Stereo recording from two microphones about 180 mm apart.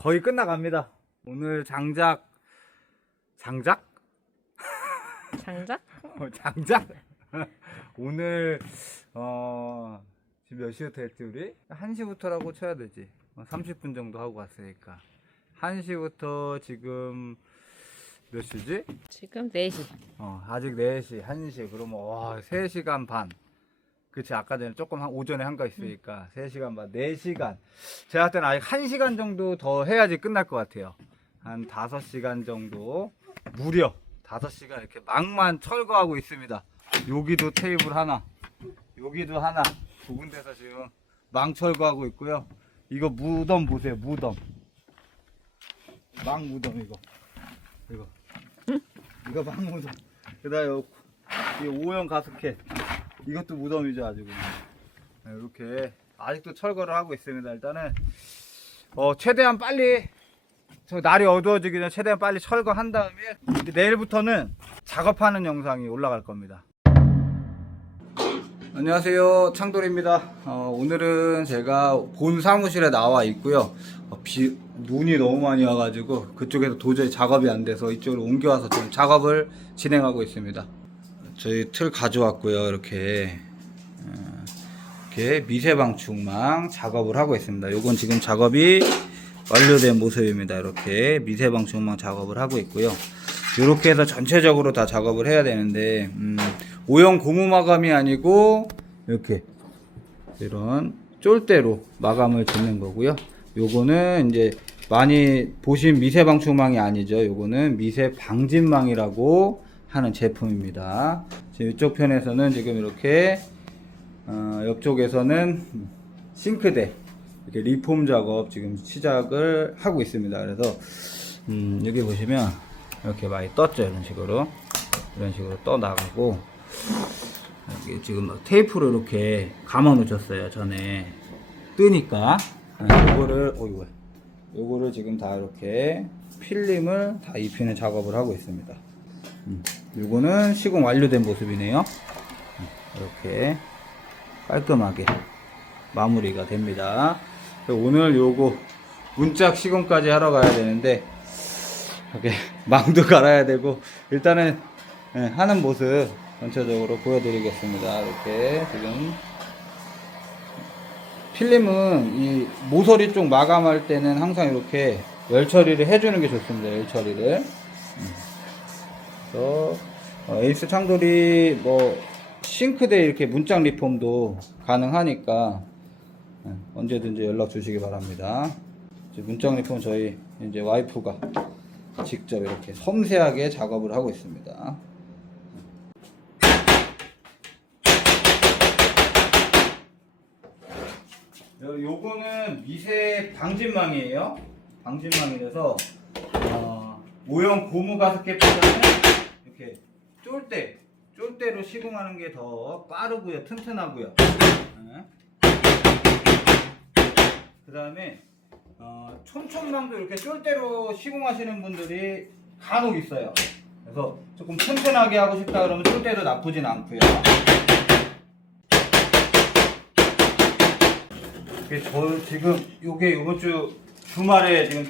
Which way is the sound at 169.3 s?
10° left (ahead or behind).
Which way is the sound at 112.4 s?
5° left (ahead or behind).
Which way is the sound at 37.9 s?
30° right (ahead or behind).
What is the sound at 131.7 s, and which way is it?
Speech, 25° left (ahead or behind).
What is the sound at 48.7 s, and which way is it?
Goat, centre (ahead or behind).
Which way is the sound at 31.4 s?
5° left (ahead or behind).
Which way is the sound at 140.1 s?
15° left (ahead or behind).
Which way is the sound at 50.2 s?
5° left (ahead or behind).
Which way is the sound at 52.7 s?
5° right (ahead or behind).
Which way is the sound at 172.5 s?
10° left (ahead or behind).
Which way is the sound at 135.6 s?
10° left (ahead or behind).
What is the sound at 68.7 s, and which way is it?
A man's voice, 5° right (ahead or behind).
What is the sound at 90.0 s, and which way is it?
Speech, 5° left (ahead or behind).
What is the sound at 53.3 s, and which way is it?
A man's voice, 20° right (ahead or behind).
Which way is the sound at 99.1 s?
15° right (ahead or behind).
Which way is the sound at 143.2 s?
15° left (ahead or behind).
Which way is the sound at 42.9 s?
5° left (ahead or behind).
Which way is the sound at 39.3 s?
20° right (ahead or behind).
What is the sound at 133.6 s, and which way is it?
Speech, 15° left (ahead or behind).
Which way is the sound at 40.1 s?
Centre (ahead or behind).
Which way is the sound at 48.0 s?
20° left (ahead or behind).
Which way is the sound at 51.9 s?
5° right (ahead or behind).